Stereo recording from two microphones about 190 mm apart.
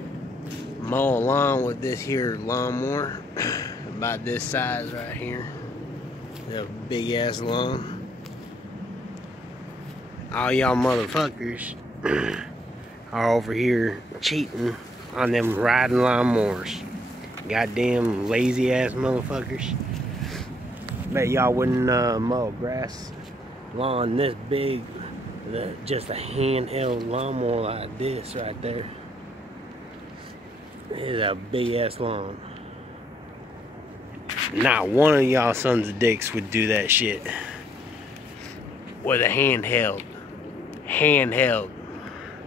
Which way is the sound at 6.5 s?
20° left (ahead or behind).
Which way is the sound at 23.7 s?
30° right (ahead or behind).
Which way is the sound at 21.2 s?
15° right (ahead or behind).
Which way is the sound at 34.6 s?
5° right (ahead or behind).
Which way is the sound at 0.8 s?
10° left (ahead or behind).